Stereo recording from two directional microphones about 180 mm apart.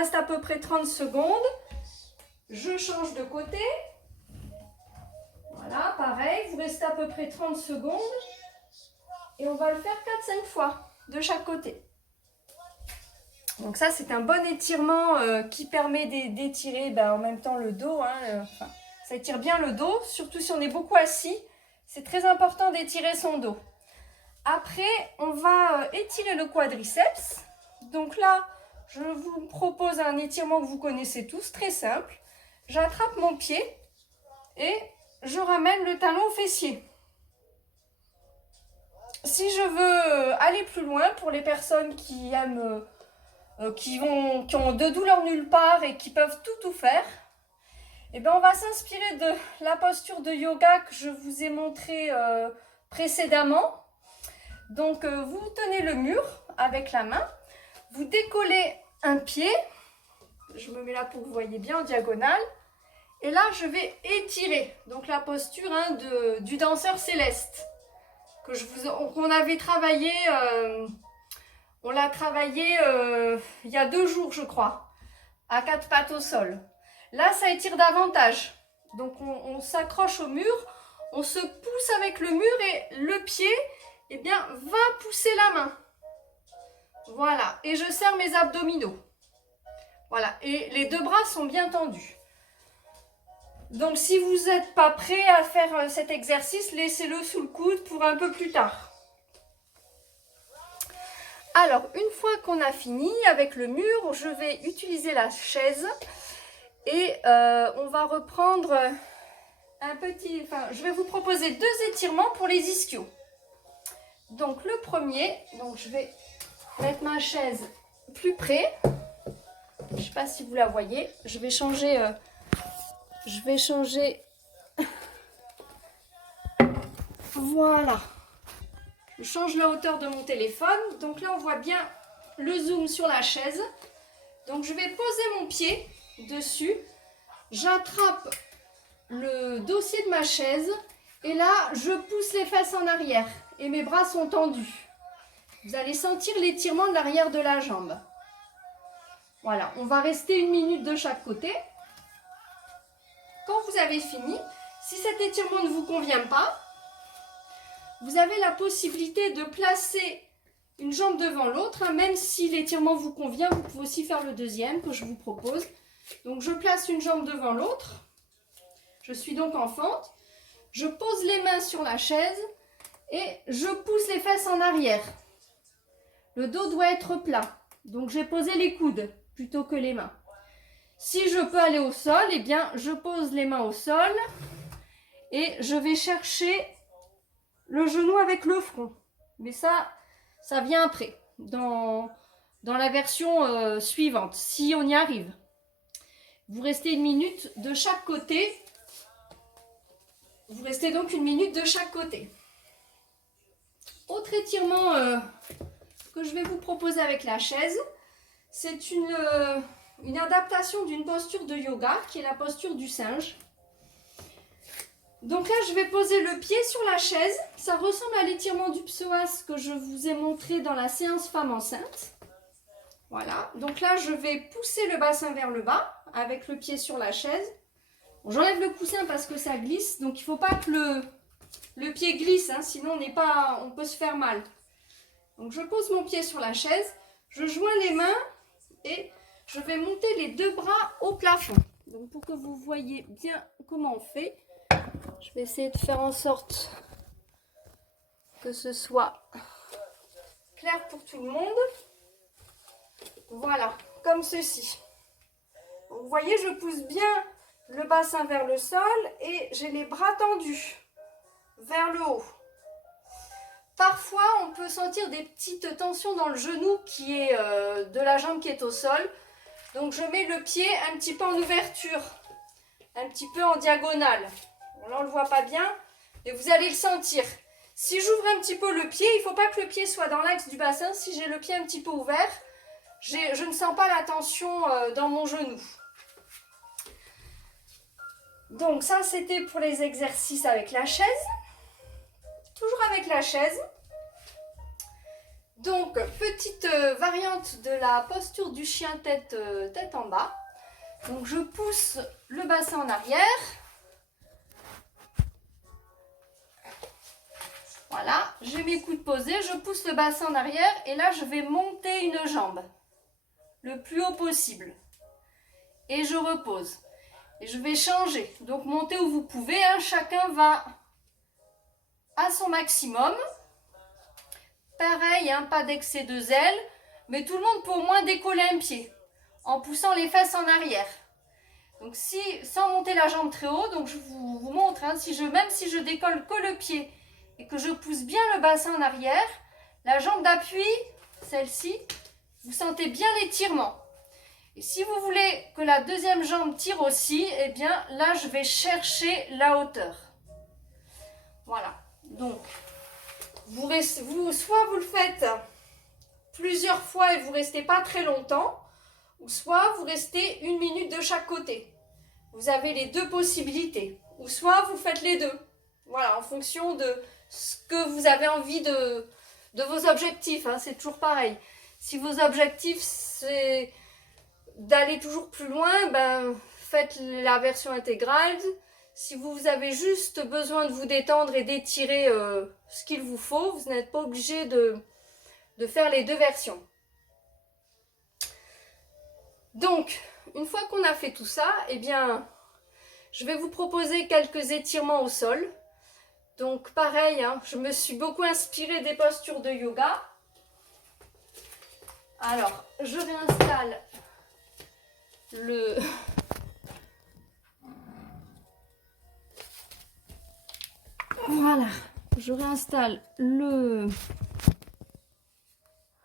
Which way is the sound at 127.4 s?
35° left (ahead or behind).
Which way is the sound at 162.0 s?
30° left (ahead or behind).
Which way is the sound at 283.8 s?
15° left (ahead or behind).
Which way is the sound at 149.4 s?
15° left (ahead or behind).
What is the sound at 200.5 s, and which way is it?
Speech, 35° left (ahead or behind).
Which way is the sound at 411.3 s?
35° left (ahead or behind).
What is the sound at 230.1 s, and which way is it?
Speech, 15° left (ahead or behind).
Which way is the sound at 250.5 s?
15° left (ahead or behind).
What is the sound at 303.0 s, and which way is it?
A woman's voice, centre (ahead or behind).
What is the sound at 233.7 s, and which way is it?
A woman's voice, 30° left (ahead or behind).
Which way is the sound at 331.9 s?
Centre (ahead or behind).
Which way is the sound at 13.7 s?
15° left (ahead or behind).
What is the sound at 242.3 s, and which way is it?
A woman's voice, 35° left (ahead or behind).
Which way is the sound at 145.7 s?
15° left (ahead or behind).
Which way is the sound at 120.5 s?
20° left (ahead or behind).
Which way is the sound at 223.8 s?
30° left (ahead or behind).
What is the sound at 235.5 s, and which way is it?
A woman's voice, 30° left (ahead or behind).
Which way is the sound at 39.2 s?
15° left (ahead or behind).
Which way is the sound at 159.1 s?
35° left (ahead or behind).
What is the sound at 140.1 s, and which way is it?
A woman's voice, 25° left (ahead or behind).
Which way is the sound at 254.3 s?
15° left (ahead or behind).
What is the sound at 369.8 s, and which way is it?
Speech, 20° left (ahead or behind).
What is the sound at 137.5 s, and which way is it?
Speech, 25° left (ahead or behind).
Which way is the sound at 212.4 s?
30° left (ahead or behind).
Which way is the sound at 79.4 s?
10° left (ahead or behind).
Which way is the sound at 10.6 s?
Centre (ahead or behind).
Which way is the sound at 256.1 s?
15° left (ahead or behind).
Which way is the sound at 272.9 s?
20° left (ahead or behind).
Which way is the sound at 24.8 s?
15° left (ahead or behind).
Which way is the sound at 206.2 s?
25° left (ahead or behind).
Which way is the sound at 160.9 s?
30° left (ahead or behind).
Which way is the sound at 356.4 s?
15° left (ahead or behind).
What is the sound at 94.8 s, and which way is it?
Speech, 10° left (ahead or behind).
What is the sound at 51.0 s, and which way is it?
A woman's voice, 15° left (ahead or behind).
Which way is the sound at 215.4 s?
30° left (ahead or behind).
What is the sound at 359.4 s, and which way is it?
A woman's voice, 20° left (ahead or behind).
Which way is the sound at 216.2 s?
15° left (ahead or behind).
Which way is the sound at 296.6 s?
10° left (ahead or behind).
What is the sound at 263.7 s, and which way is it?
A child's voice, 15° left (ahead or behind).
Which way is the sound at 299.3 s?
10° left (ahead or behind).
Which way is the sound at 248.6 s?
20° left (ahead or behind).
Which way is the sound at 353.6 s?
15° left (ahead or behind).